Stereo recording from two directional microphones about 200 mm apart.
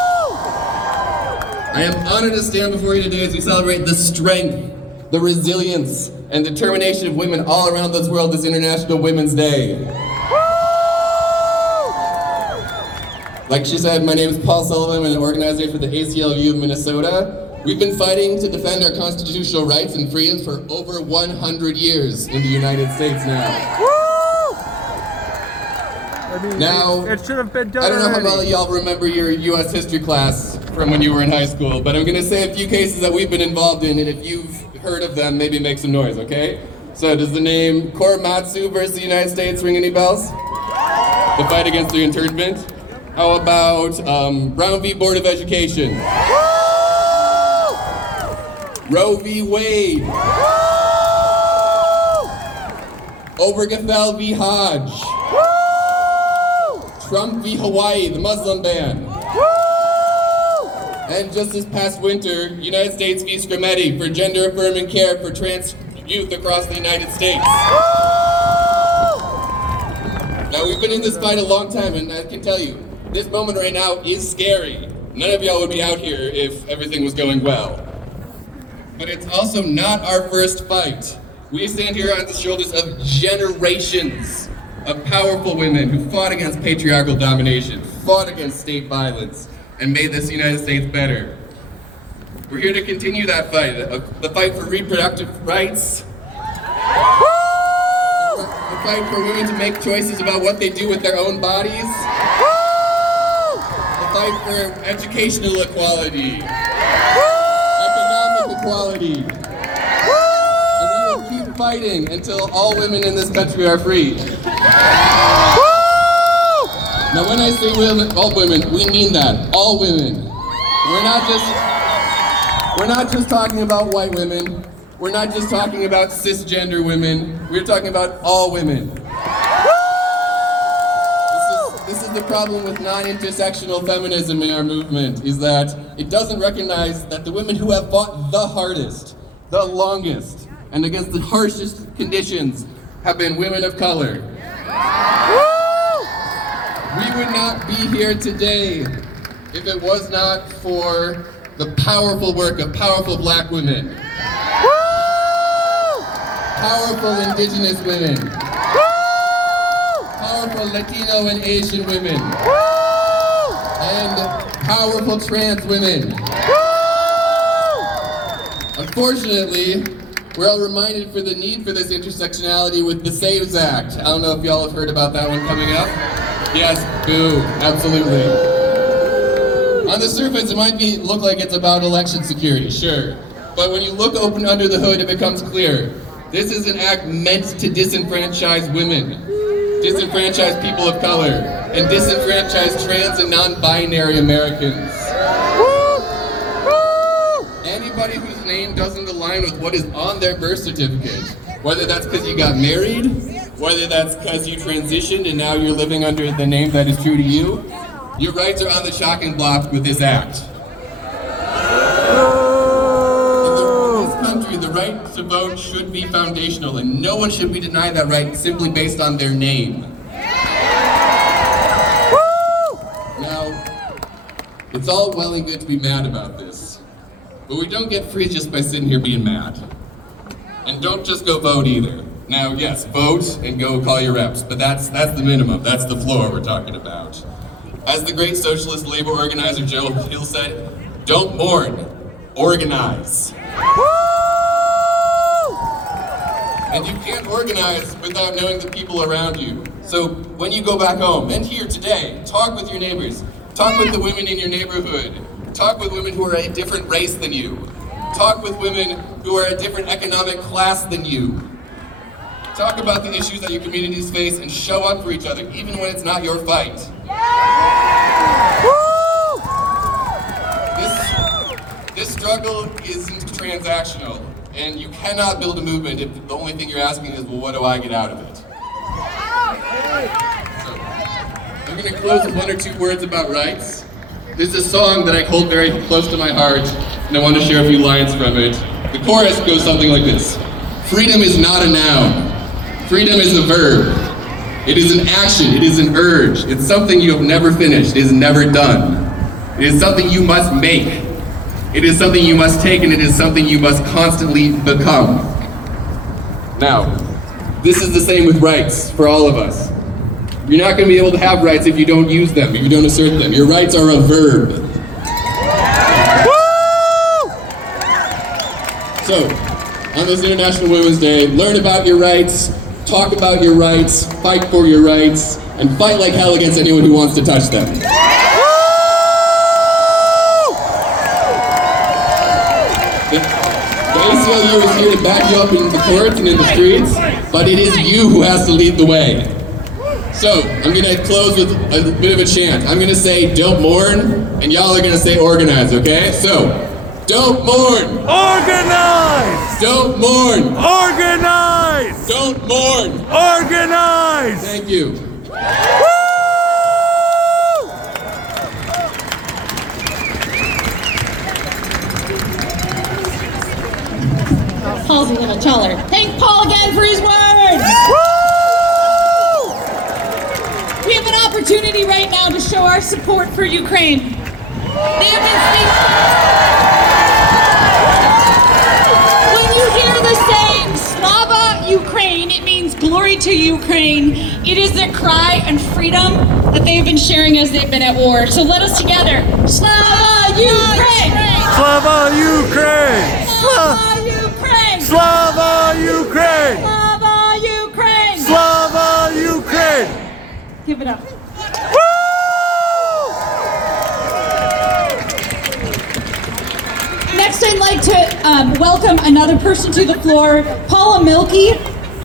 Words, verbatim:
I am honored to stand before you today as we celebrate the strength, the resilience, and determination of women all around this world this International Women's Day. Like she said, my name is Paul Sullivan. I'm an organizer for the A C L U of Minnesota. We've been fighting to defend our constitutional rights and freedoms for over one hundred years in the United States now. Woo! I mean, now, it should have been done I don't know already. How well y'all remember your U S history class from when you were in high school, but I'm gonna say a few cases that we've been involved in, and if you've heard of them, maybe make some noise, okay? So does the name Korematsu versus the United States ring any bells? The fight against the internment? How about um, Brown v. Board of Education? Woo! Roe v. Wade? Woo! Obergefell v. Hodge? Woo! Trump v. Hawaii, the Muslim ban? Woo! And just this past winter, United States v. Scrimeti for gender-affirming care for trans youth across the United States. Woo! Now, we've been in this fight a long time, and I can tell you, this moment right now is scary. None of y'all would be out here if everything was going well. But it's also not our first fight. We stand here on the shoulders of generations of powerful women who fought against patriarchal domination, fought against state violence, and made this United States better. We're here to continue that fight, the fight for reproductive rights, the fight for women to make choices about what they do with their own bodies, fight for educational equality, Woo! Economic equality, Woo! And we will keep fighting until all women in this country are free. Woo! Now when I say women, all women, we mean that, all women. We're not just, we're not just talking about white women, we're not just talking about cisgender women, we're talking about all women. This is the problem with non-intersectional feminism in our movement, is that it doesn't recognize that the women who have fought the hardest, the longest, and against the harshest conditions have been women of color. We would not be here today if it was not for the powerful work of powerful black women, powerful indigenous women, powerful Latino and Asian women, Woo! And powerful trans women. Woo! Unfortunately, we're all reminded for the need for this intersectionality with the SAVES Act. I don't know if y'all have heard about that one coming up. Yes, boo, absolutely. On the surface, it might be look like it's about election security, sure. But when you look open under the hood, it becomes clear. This is an act meant to disenfranchise women, disenfranchise people of color, and disenfranchise trans and non-binary Americans. Anybody whose name doesn't align with what is on their birth certificate, whether that's because you got married, whether that's because you transitioned and now you're living under the name that is true to you, your rights are on the chopping block with this act. The right to vote should be foundational, and no one should be denied that right simply based on their name. Now, It's all well and good to be mad about this, but we don't get free just by sitting here being mad. And don't just go vote either. Now, yes, vote and go call your reps, but that's that's the minimum, that's the floor we're talking about. As the great socialist labor organizer Joe Hill said, don't mourn, organize. And you can't organize without knowing the people around you. So when you go back home, and here today, talk with your neighbors. Talk with the women in your neighborhood. Talk with women who are a different race than you. Talk with women who are a different economic class than you. Talk about the issues that your communities face and show up for each other, even when it's not your fight. This, this struggle isn't transactional, and you cannot build a movement if the only thing you're asking is, well, what do I get out of it? So, I'm going to close with one or two words about rights. This is a song that I hold very close to my heart, and I want to share a few lines from it. The chorus goes something like this. Freedom is not a noun. Freedom is a verb. It is an action, it is an urge. It's something you have never finished, it is never done. It is something you must make. It is something you must take, and it is something you must constantly become. Now, this is the same with rights for all of us. You're not going to be able to have rights if you don't use them, if you don't assert them. Your rights are a verb. Woo! So, on this International Women's Day, learn about your rights, talk about your rights, fight for your rights, and fight like hell against anyone who wants to touch them. The, the A C L U is here to back you up in the courts and in the streets, but it is you who has to lead the way. So, I'm going to close with a bit of a chant. I'm going to say, don't mourn, and y'all are going to say organize, okay? So, don't mourn! Organize! Don't mourn! Organize! Don't mourn! Organize! Thank you. Woo! Paul's a little taller. Thank Paul again for his words! Woo! We have an opportunity right now to show our support for Ukraine. They have been speaking. When you hear the saying Slava Ukraine, it means glory to Ukraine. It is their cry and freedom that they have been sharing as they've been at war. So let us together, Slava Ukraine! Slava Ukraine! Slava Ukraine! Slava Ukraine! Slava Ukraine! Slava Ukraine! Give it up. Woo! Next, I'd like to um, welcome another person to the floor, Paula Milkey.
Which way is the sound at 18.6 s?
75° left (ahead or behind).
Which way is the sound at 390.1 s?
75° left (ahead or behind).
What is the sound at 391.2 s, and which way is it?
Hubbub, 30° left (ahead or behind).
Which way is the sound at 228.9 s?
30° left (ahead or behind).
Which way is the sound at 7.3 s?
20° left (ahead or behind).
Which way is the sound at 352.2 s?
30° left (ahead or behind).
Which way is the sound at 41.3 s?
30° left (ahead or behind).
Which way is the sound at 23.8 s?
15° left (ahead or behind).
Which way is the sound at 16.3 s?
10° left (ahead or behind).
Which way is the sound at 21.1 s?
20° left (ahead or behind).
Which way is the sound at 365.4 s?
65° left (ahead or behind).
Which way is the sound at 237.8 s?
30° left (ahead or behind).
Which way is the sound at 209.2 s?
45° left (ahead or behind).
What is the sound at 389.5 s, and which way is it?
Female singing, 85° left.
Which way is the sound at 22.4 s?
55° left (ahead or behind).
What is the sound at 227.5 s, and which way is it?
A man's voice, 30° left (ahead or behind).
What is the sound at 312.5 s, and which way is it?
A man's voice, 20° right (ahead or behind).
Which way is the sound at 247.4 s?
40° left (ahead or behind).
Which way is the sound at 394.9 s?
5° left (ahead or behind).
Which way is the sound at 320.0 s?
20° right (ahead or behind).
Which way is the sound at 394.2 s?
70° left (ahead or behind).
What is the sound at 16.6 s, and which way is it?
A man's voice, 35° left (ahead or behind).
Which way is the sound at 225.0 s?
25° left (ahead or behind).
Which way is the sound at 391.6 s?
10° left (ahead or behind).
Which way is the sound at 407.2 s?
40° left (ahead or behind).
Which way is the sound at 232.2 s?
45° left (ahead or behind).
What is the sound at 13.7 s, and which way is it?
A man's voice, 30° left (ahead or behind).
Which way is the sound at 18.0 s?
60° left (ahead or behind).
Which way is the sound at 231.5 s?
35° left (ahead or behind).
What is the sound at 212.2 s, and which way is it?
Howl, 15° right (ahead or behind).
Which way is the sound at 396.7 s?
65° left (ahead or behind).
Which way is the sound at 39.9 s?
25° left (ahead or behind).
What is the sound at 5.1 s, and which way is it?
A man's voice, 15° left (ahead or behind).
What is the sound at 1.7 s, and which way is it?
A man's voice, 50° left (ahead or behind).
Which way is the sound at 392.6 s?
10° left (ahead or behind).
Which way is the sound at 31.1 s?
35° left (ahead or behind).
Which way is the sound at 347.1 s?
20° right (ahead or behind).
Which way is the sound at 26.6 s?
25° left (ahead or behind).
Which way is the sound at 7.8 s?
35° left (ahead or behind).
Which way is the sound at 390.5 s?
30° left (ahead or behind).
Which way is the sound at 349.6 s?
15° right (ahead or behind).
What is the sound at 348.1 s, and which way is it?
A man's voice, centre (ahead or behind).